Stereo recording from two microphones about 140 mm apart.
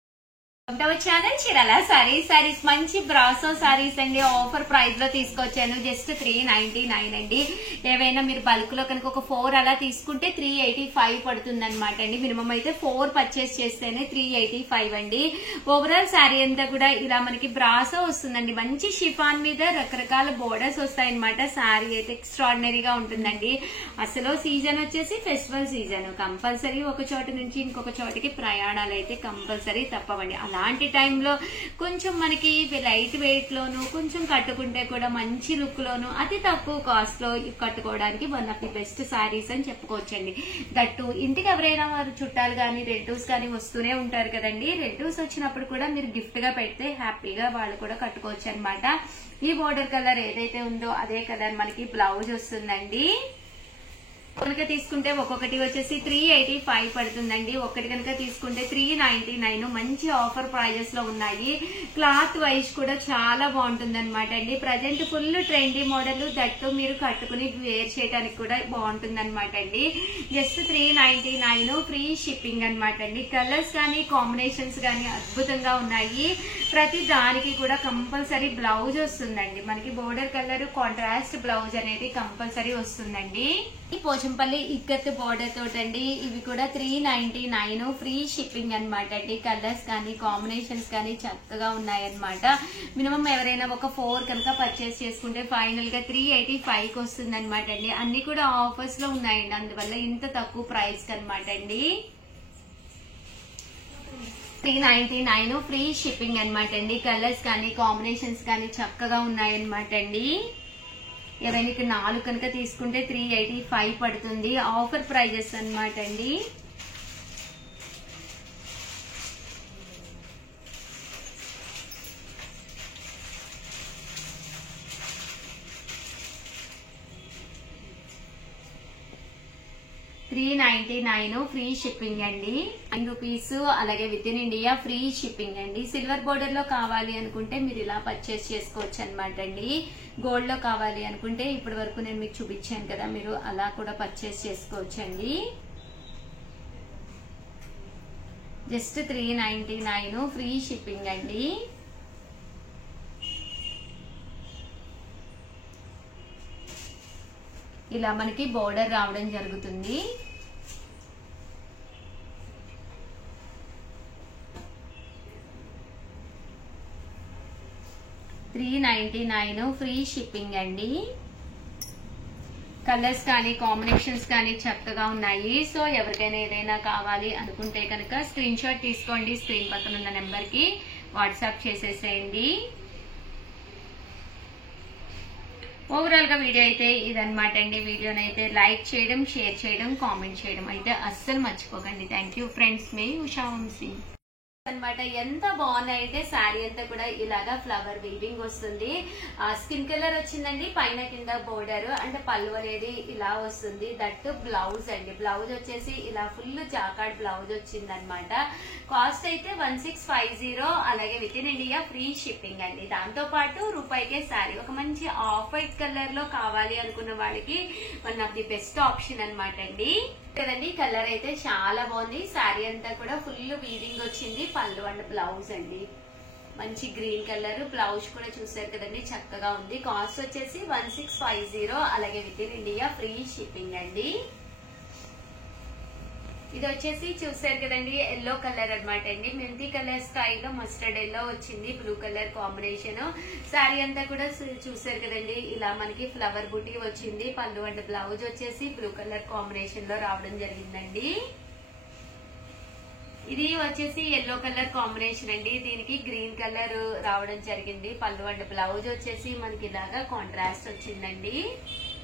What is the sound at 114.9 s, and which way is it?
A woman's voice, 5° right (ahead or behind).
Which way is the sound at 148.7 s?
Centre (ahead or behind).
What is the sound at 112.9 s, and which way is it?
A woman's voice, centre (ahead or behind).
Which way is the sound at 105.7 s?
5° right (ahead or behind).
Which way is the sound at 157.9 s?
Centre (ahead or behind).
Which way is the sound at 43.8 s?
10° left (ahead or behind).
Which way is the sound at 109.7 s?
Centre (ahead or behind).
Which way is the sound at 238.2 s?
15° left (ahead or behind).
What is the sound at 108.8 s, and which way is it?
A woman's voice, 15° right (ahead or behind).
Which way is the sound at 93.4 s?
20° left (ahead or behind).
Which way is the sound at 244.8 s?
20° left (ahead or behind).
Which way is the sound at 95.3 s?
15° left (ahead or behind).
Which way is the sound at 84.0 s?
Centre (ahead or behind).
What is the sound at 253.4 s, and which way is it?
A woman's voice, 15° left (ahead or behind).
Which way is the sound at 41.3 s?
15° left (ahead or behind).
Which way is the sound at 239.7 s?
15° left (ahead or behind).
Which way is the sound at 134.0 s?
Centre (ahead or behind).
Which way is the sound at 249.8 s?
15° right (ahead or behind).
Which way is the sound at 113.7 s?
15° left (ahead or behind).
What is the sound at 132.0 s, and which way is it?
A woman's voice, 15° right (ahead or behind).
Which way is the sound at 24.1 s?
10° right (ahead or behind).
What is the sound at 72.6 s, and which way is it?
A woman's voice, 5° left (ahead or behind).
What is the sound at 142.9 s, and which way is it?
A woman's voice, 5° left (ahead or behind).